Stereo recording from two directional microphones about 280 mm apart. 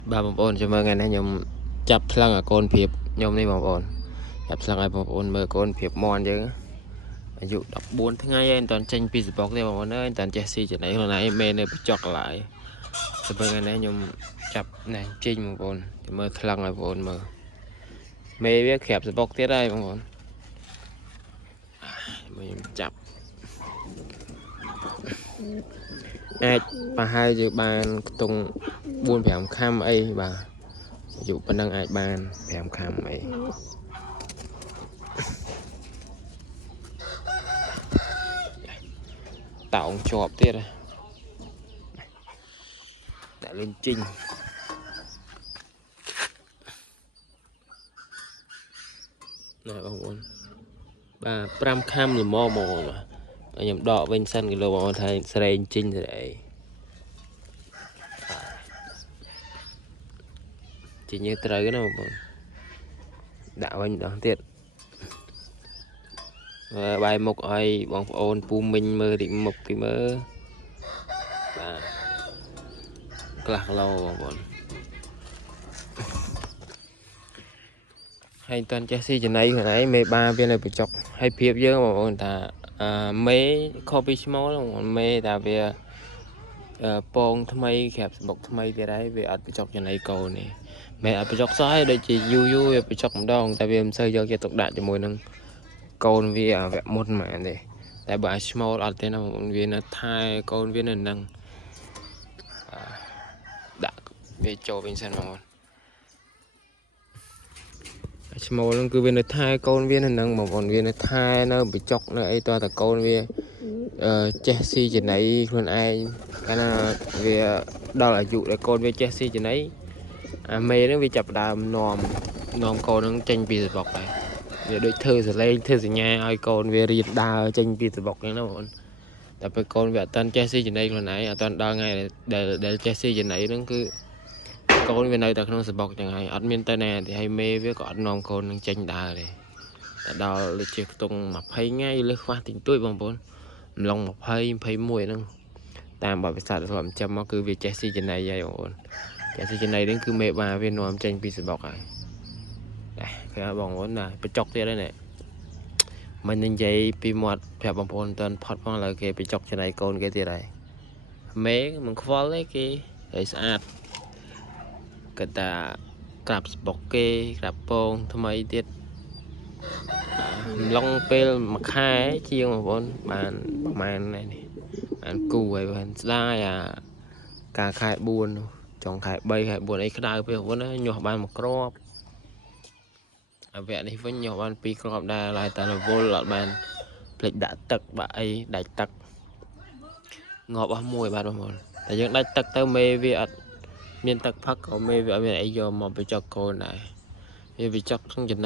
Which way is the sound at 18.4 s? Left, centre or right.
Centre.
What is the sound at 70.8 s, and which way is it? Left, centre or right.
Chicken, left.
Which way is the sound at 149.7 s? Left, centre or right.
Centre.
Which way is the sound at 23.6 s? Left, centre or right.
Left.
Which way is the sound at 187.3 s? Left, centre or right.
Centre.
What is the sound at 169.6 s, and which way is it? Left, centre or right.
Chicken, left.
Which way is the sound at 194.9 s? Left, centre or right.
Centre.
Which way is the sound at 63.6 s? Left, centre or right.
Centre.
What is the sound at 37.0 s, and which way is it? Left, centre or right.
Chicken, left.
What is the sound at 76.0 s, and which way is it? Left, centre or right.
Mechanisms, centre.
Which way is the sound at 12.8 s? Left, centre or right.
Left.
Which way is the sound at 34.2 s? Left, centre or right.
Left.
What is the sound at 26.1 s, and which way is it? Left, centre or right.
Bird, centre.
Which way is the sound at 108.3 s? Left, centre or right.
Centre.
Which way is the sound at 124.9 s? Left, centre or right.
Centre.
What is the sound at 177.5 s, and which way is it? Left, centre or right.
Speech, centre.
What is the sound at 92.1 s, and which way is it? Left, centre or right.
Speech, left.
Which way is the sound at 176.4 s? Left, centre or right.
Centre.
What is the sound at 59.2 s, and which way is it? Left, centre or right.
Bird, left.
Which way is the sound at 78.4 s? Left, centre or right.
Centre.